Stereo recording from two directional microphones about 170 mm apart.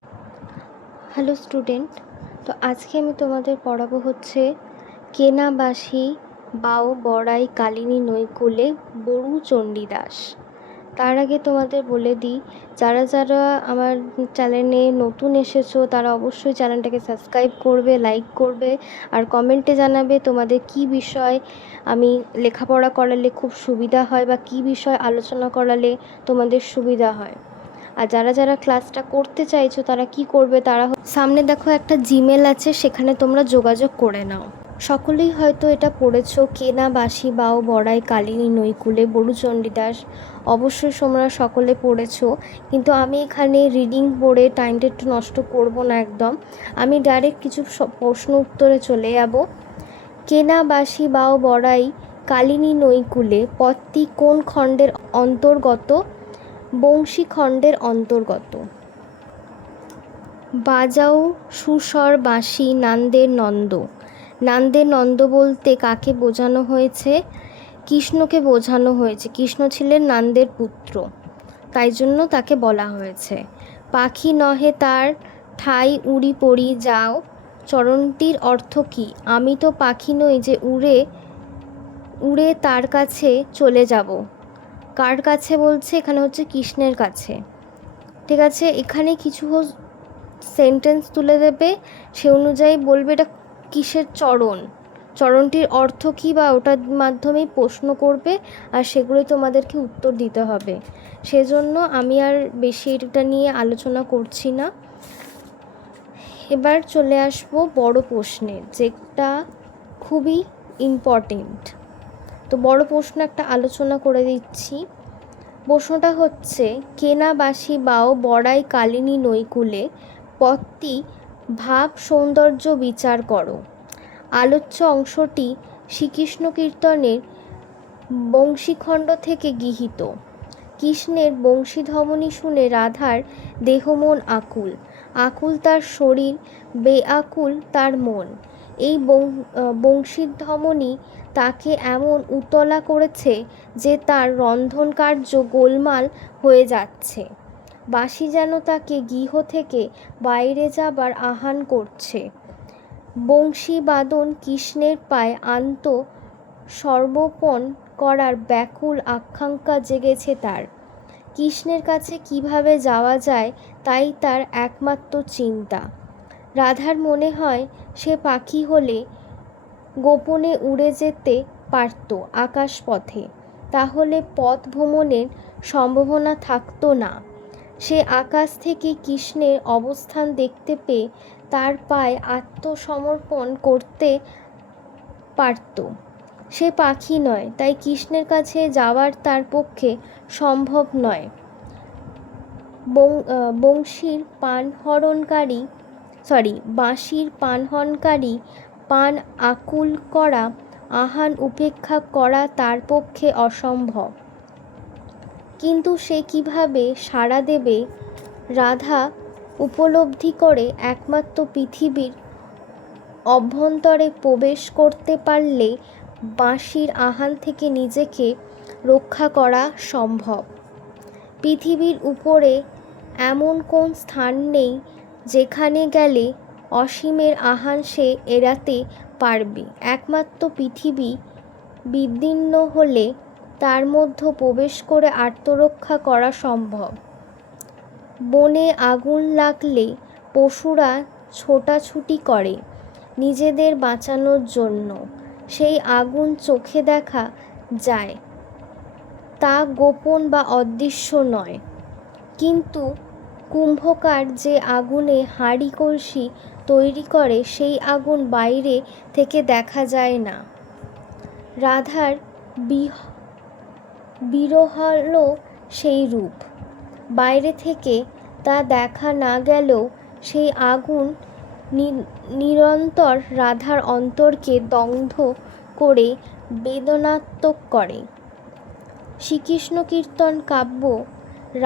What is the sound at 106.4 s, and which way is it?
Speech, 50° left (ahead or behind).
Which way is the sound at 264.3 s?
35° left (ahead or behind).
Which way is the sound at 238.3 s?
40° left (ahead or behind).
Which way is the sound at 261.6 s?
40° left (ahead or behind).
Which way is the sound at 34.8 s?
45° left (ahead or behind).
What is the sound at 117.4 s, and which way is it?
A woman's voice, 45° left (ahead or behind).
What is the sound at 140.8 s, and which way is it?
A woman's voice, 45° left (ahead or behind).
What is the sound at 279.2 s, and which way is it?
Speech, 35° left (ahead or behind).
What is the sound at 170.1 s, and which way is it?
A woman's voice, 35° left (ahead or behind).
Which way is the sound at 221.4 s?
45° left (ahead or behind).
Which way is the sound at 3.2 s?
35° left (ahead or behind).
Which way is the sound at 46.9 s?
40° left (ahead or behind).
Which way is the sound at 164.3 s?
45° left (ahead or behind).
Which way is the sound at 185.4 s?
45° left (ahead or behind).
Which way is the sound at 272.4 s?
40° left (ahead or behind).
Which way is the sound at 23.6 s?
45° left (ahead or behind).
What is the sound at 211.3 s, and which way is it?
A woman's voice, 40° left (ahead or behind).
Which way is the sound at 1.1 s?
55° left (ahead or behind).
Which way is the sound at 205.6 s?
40° left (ahead or behind).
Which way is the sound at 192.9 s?
40° left (ahead or behind).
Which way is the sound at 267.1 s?
40° left (ahead or behind).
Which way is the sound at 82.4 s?
55° left (ahead or behind).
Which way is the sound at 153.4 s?
40° left (ahead or behind).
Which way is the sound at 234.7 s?
40° left (ahead or behind).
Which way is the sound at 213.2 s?
40° left (ahead or behind).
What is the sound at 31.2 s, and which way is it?
A woman's voice, 60° left (ahead or behind).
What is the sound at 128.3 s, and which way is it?
A woman's voice, 45° left (ahead or behind).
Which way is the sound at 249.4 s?
45° left (ahead or behind).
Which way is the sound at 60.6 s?
60° left (ahead or behind).